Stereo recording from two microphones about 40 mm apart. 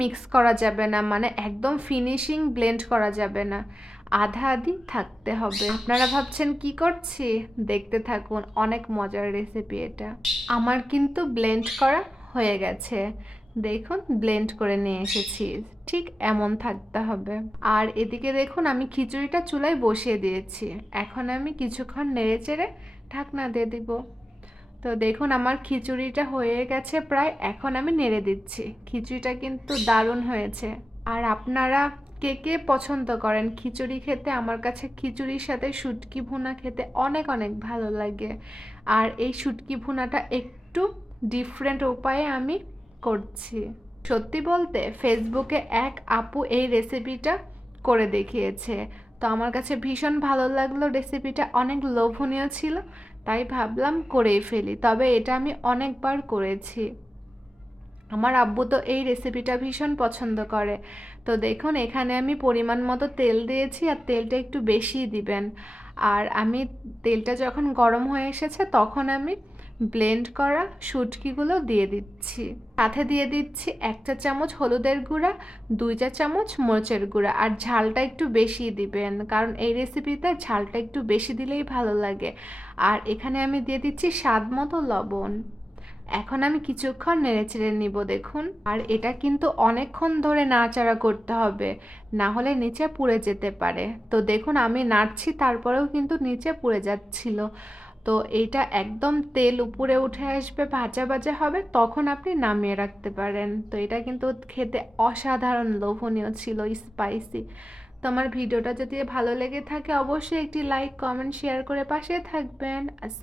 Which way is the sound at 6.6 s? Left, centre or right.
Right.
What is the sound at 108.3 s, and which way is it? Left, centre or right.
A woman's voice, right.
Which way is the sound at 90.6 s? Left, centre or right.
Right.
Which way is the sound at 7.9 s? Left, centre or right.
Right.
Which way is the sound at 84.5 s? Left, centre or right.
Right.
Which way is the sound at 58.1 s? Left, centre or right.
Right.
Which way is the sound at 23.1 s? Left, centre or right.
Right.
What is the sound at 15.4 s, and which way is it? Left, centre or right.
A woman's voice, right.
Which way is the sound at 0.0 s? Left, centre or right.
Right.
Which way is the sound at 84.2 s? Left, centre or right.
Right.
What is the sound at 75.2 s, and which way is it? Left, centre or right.
A woman's voice, right.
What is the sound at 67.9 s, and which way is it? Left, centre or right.
A woman's voice, right.